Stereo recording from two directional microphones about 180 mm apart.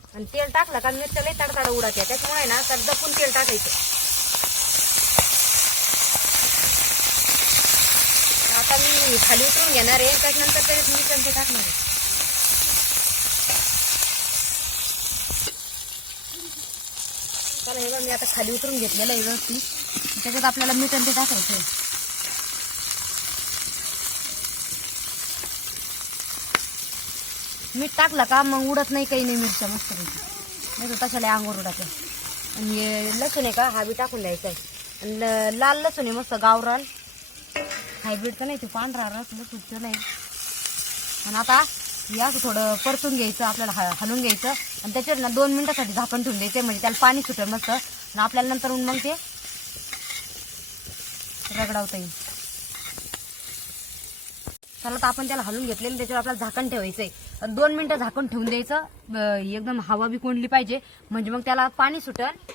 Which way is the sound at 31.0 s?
20° right (ahead or behind).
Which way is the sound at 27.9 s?
20° right (ahead or behind).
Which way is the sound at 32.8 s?
25° right (ahead or behind).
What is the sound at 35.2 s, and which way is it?
Speech, 20° right (ahead or behind).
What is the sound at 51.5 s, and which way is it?
Speech, 15° right (ahead or behind).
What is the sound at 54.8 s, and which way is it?
Speech, 10° right (ahead or behind).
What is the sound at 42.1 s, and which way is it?
Speech, 20° right (ahead or behind).